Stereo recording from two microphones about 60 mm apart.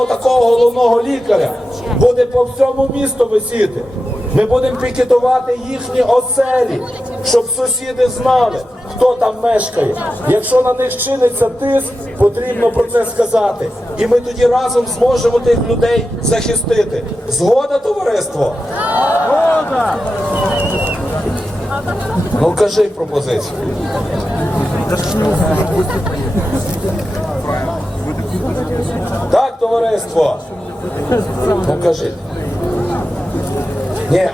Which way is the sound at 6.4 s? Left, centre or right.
Right.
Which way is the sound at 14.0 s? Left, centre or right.
Centre.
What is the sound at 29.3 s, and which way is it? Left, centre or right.
A man's voice, centre.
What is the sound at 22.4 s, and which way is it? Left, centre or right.
A man's voice, centre.